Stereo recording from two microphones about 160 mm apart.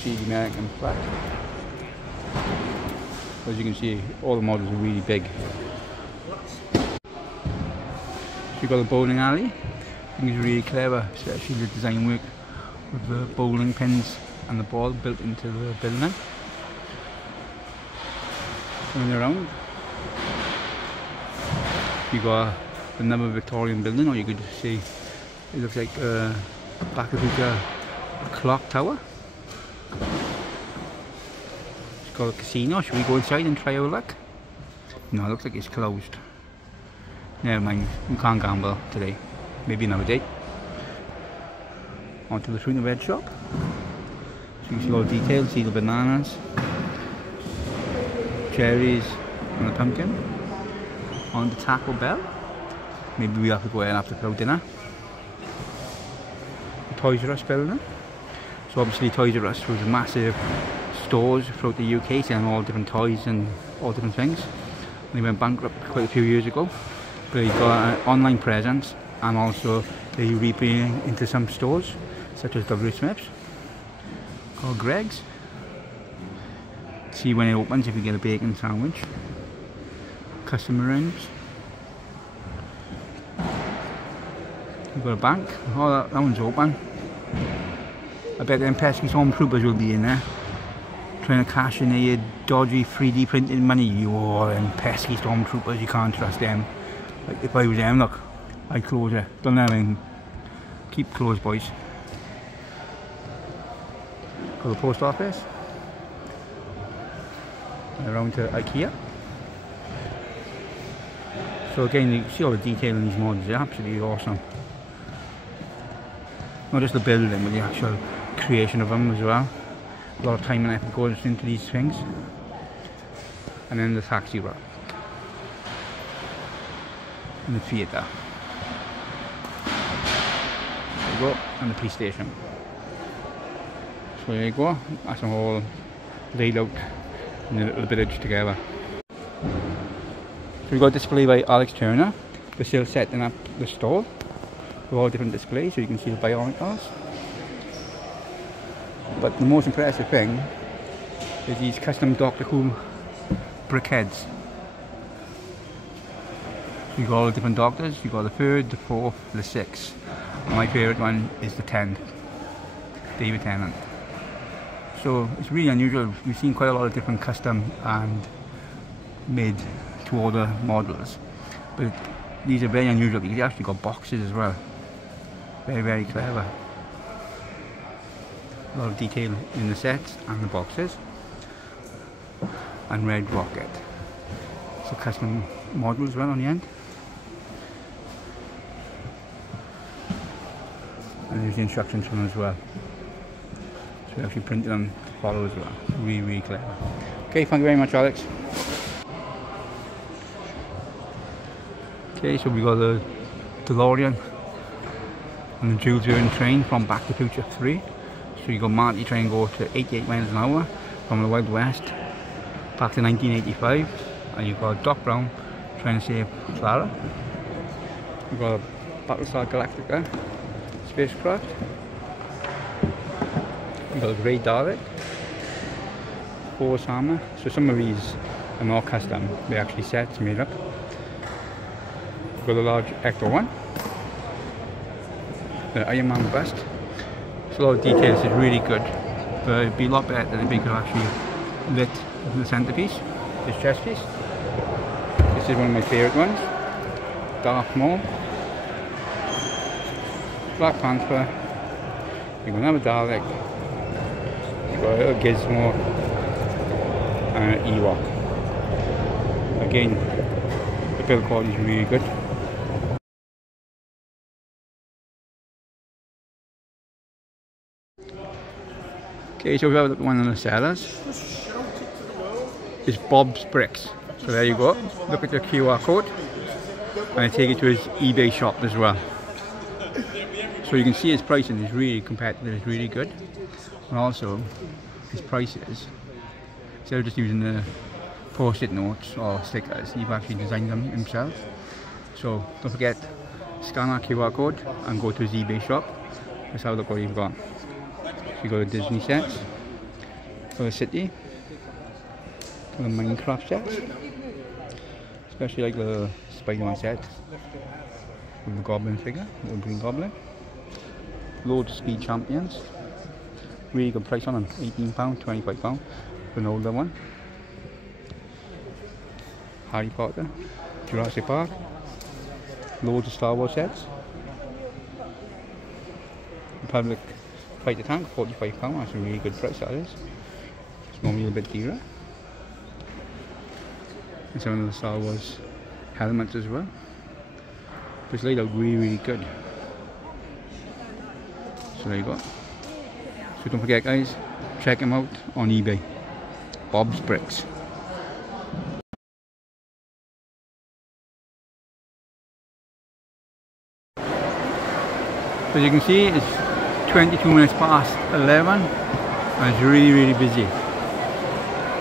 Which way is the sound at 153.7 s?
5° left (ahead or behind).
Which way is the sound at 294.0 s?
10° left (ahead or behind).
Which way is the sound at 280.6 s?
10° left (ahead or behind).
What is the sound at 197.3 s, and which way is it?
Speech, centre (ahead or behind).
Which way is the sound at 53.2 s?
10° left (ahead or behind).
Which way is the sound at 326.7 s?
5° left (ahead or behind).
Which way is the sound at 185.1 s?
5° left (ahead or behind).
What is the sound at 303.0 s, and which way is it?
Speech, 5° left (ahead or behind).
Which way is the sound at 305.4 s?
5° left (ahead or behind).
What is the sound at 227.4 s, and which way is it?
Speech, 5° left (ahead or behind).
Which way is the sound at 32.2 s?
5° left (ahead or behind).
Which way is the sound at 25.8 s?
Centre (ahead or behind).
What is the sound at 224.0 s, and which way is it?
Speech, centre (ahead or behind).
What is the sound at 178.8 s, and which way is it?
Speech, centre (ahead or behind).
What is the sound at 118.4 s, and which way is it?
Speech, 10° left (ahead or behind).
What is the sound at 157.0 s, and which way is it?
Speech, 10° left (ahead or behind).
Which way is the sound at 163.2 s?
10° left (ahead or behind).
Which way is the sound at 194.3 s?
10° left (ahead or behind).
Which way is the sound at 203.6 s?
5° left (ahead or behind).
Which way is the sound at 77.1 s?
5° left (ahead or behind).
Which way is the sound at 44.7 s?
10° left (ahead or behind).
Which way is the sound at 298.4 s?
5° left (ahead or behind).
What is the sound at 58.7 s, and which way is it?
Speech, 10° left (ahead or behind).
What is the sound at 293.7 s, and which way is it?
Speech, 10° left (ahead or behind).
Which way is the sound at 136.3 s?
10° left (ahead or behind).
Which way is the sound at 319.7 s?
Centre (ahead or behind).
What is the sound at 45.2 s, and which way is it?
Speech, 5° left (ahead or behind).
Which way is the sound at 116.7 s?
10° left (ahead or behind).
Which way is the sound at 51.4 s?
10° left (ahead or behind).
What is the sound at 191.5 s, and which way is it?
Speech, 15° left (ahead or behind).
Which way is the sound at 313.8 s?
5° left (ahead or behind).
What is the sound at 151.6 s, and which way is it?
Speech, 10° left (ahead or behind).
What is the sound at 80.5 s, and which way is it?
Speech, 10° left (ahead or behind).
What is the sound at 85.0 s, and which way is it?
Speech, 10° left (ahead or behind).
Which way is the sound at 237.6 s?
5° left (ahead or behind).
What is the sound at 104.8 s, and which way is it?
Speech, 15° left (ahead or behind).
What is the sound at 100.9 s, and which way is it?
Speech, 5° left (ahead or behind).